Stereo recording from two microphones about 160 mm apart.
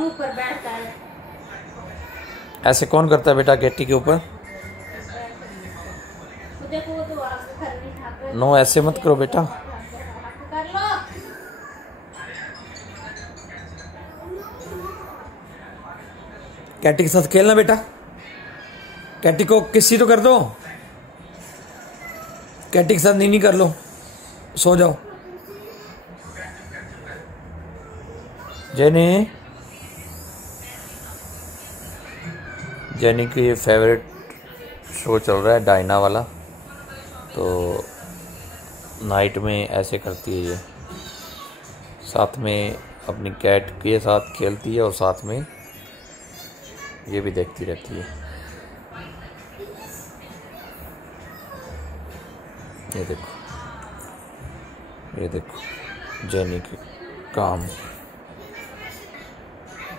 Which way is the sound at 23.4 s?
90° left.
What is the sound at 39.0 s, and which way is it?
Speech, 40° left (ahead or behind).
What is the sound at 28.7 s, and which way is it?
Speech, 35° left (ahead or behind).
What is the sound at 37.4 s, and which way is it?
Speech, 35° left (ahead or behind).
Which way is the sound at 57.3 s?
35° left (ahead or behind).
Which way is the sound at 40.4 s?
Centre (ahead or behind).